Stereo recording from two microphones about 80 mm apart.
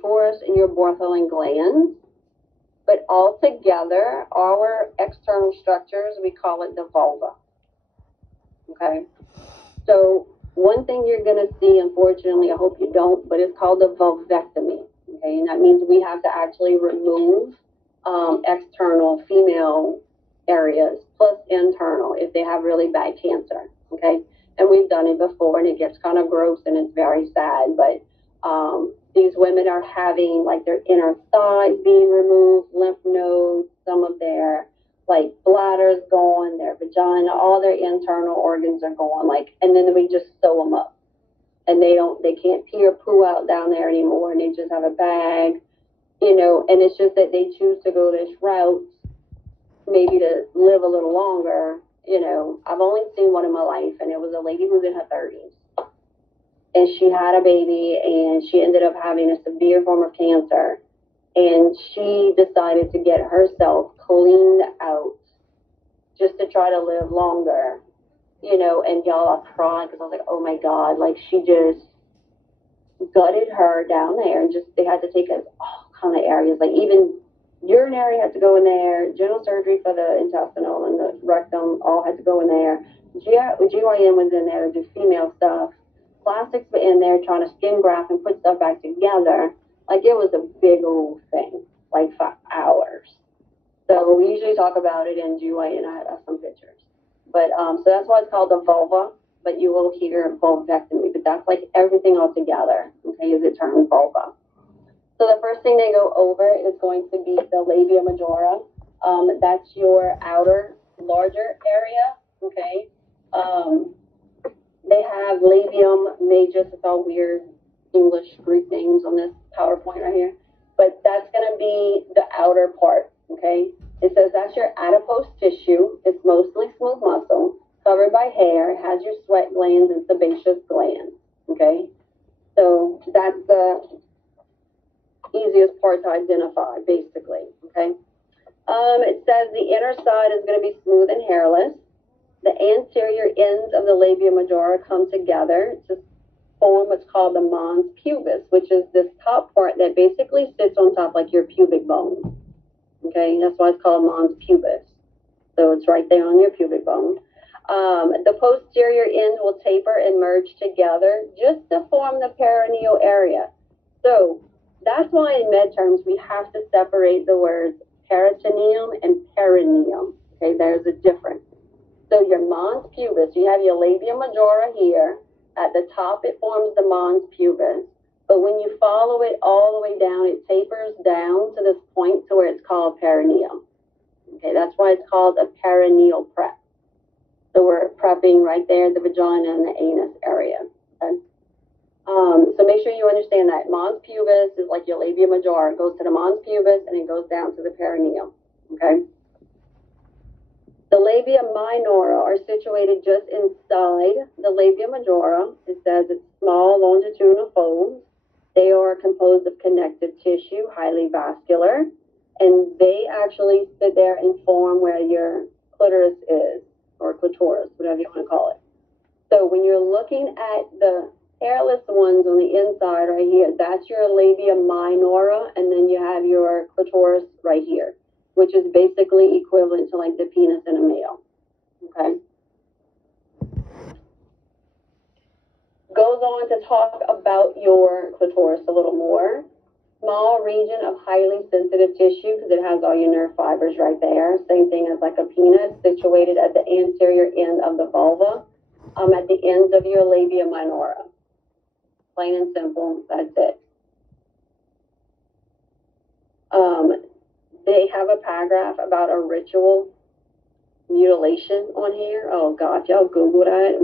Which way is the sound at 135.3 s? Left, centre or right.
Centre.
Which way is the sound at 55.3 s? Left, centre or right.
Left.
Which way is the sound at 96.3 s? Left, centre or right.
Centre.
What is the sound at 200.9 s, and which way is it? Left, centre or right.
Speech, centre.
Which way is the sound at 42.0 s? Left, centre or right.
Centre.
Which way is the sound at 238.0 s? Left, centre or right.
Centre.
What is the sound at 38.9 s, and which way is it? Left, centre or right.
Speech, centre.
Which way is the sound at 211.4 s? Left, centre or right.
Left.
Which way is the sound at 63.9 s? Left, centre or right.
Centre.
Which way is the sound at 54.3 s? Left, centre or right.
Left.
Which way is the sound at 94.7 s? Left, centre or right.
Left.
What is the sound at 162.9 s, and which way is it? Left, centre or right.
Speech, centre.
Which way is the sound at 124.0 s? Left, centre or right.
Centre.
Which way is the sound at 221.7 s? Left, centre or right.
Centre.